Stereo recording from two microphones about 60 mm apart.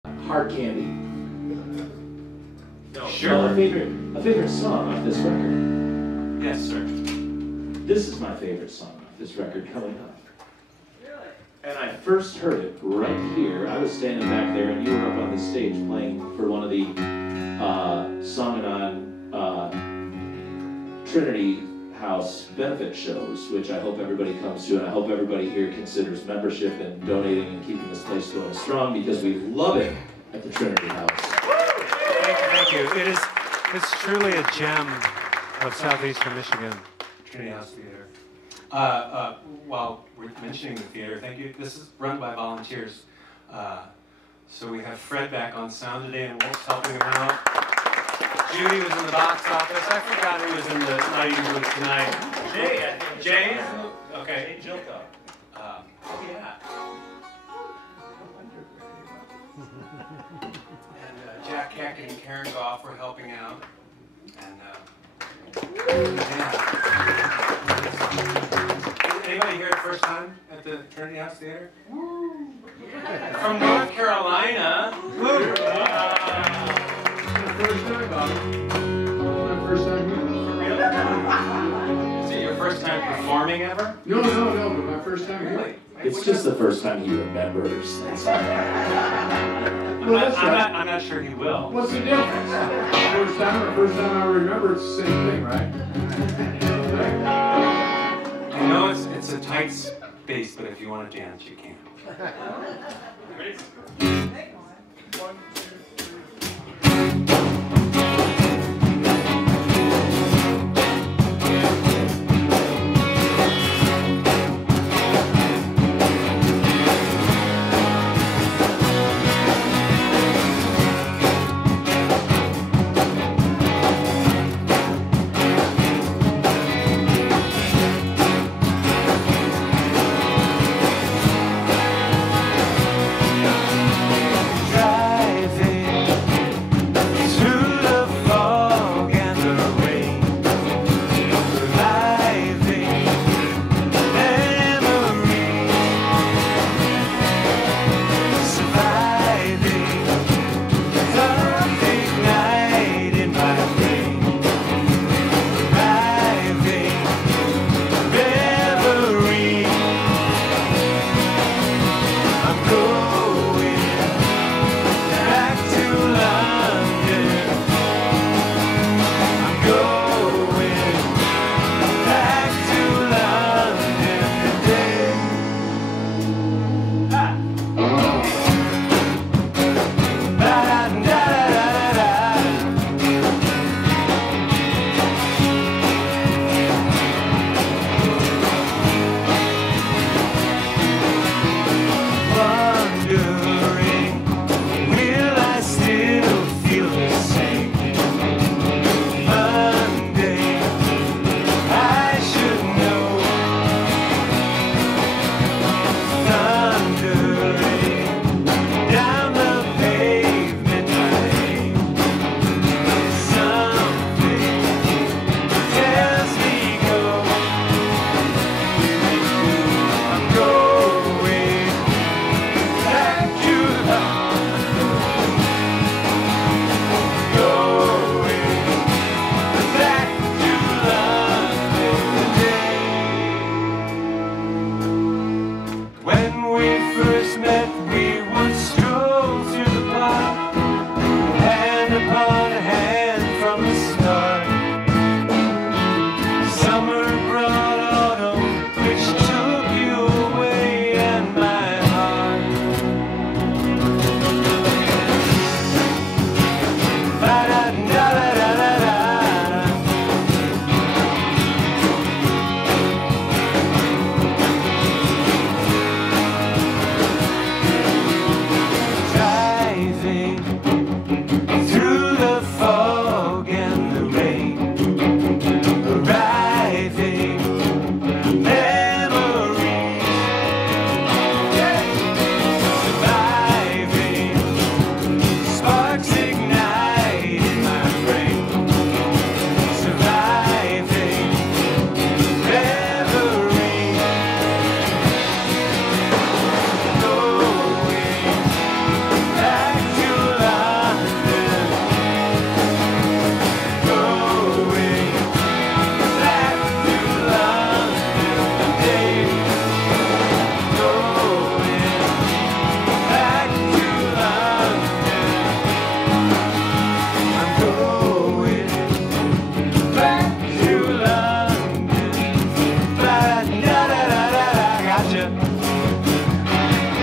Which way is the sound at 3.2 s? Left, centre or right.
Centre.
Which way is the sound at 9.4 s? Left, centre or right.
Centre.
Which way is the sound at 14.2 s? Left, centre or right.
Centre.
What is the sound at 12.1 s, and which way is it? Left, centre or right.
Music, centre.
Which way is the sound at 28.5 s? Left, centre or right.
Centre.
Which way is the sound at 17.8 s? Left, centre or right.
Centre.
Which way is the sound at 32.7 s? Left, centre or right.
Centre.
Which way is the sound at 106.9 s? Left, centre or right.
Centre.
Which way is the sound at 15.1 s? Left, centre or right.
Centre.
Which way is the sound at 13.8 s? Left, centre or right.
Right.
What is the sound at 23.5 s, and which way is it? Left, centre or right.
Speech, centre.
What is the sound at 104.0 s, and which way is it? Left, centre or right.
Speech, centre.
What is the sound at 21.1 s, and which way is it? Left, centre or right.
Music, centre.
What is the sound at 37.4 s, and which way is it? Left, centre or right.
Speech, right.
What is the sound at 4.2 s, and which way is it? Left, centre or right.
Music, centre.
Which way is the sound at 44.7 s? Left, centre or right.
Right.